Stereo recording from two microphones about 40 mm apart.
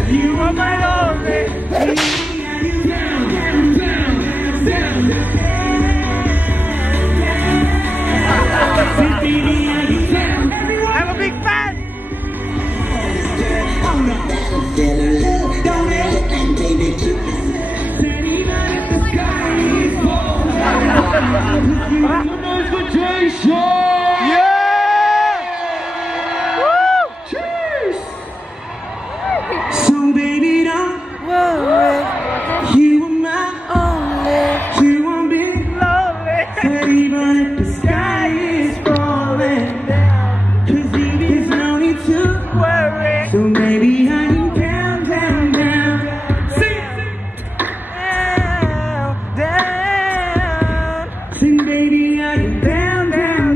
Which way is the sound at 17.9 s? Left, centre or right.
Right.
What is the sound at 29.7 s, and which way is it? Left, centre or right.
Music, centre.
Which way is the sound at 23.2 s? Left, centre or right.
Centre.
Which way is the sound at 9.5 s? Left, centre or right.
Right.